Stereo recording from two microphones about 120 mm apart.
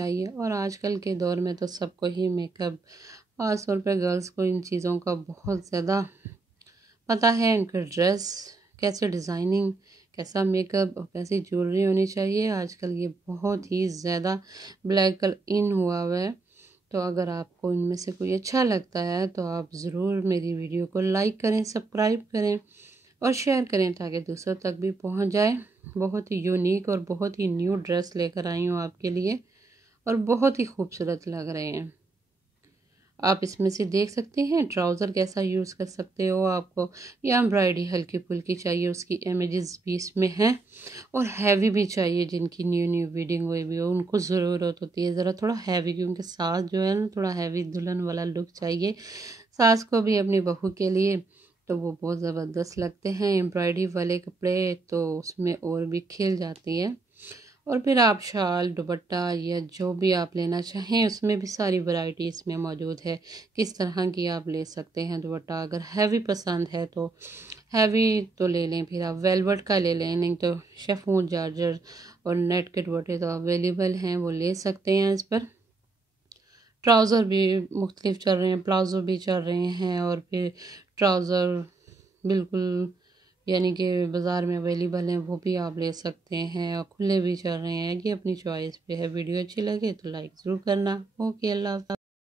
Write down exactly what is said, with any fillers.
चाहिए। और आजकल के दौर में तो सबको ही मेकअप, खास तौर पर गर्ल्स को इन चीज़ों का बहुत ज़्यादा पता है। इनका ड्रेस कैसे डिज़ाइनिंग, कैसा मेकअप और कैसी ज्वेलरी होनी चाहिए। आजकल ये बहुत ही ज़्यादा ब्लैक कलर इन हुआ हुआ है। तो अगर आपको इनमें से कोई अच्छा लगता है तो आप ज़रूर मेरी वीडियो को लाइक करें, सब्सक्राइब करें और शेयर करें ताकि दूसरों तक भी पहुंच जाए। बहुत ही यूनिक और बहुत ही न्यू ड्रेस लेकर आई हूँ आपके लिए और बहुत ही खूबसूरत लग रहे हैं। आप इसमें से देख सकते हैं ट्राउज़र कैसा यूज़ कर सकते हो। आपको या एम्ब्रॉयडरी हल्की फुल्की चाहिए, उसकी इमेजेस भी इसमें हैं। और हैवी भी चाहिए, जिनकी न्यू न्यू वेडिंग हुई भी हो उनको ज़रूरत होती है ज़रा थोड़ा हैवी, क्योंकि सास जो है ना थोड़ा हैवी दुल्हन वाला लुक चाहिए सास को भी अपनी बहू के लिए, तो वो बहुत ज़बरदस्त लगते हैं। एम्ब्रॉयडरी वाले कपड़े तो उसमें और भी खिल जाती है। और फिर आप शाल, दुपट्टा या जो भी आप लेना चाहें उसमें भी सारी वैरायटी इसमें मौजूद है। किस तरह की आप ले सकते हैं दुपट्टा। अगर हैवी पसंद है तो हैवी तो ले लें, फिर आप वेलवेट का ले लें, नहीं तो शिफॉन, जॉर्जेट और नेट के दुपट्टे तो अवेलेबल हैं, वो ले सकते हैं। इस पर ट्राउज़र भी मुख्तलिफ चल रहे हैं, प्लाजो भी चल रहे हैं और फिर ट्राउज़र बिल्कुल यानी कि बाज़ार में अवेलेबल हैं, वो भी आप ले सकते हैं और खुले भी चल रहे हैं। ये अपनी चॉइस पे है। वीडियो अच्छी लगे तो लाइक ज़रूर करना। ओके, अल्लाह हाफ़िज़।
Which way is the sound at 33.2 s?
30° right (ahead or behind).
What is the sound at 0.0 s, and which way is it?
Speech, 30° right (ahead or behind).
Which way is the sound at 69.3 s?
30° right (ahead or behind).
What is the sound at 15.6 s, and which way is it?
Speech, 20° right (ahead or behind).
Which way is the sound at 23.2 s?
25° right (ahead or behind).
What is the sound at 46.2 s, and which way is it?
Speech, 35° right (ahead or behind).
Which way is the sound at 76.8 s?
30° right (ahead or behind).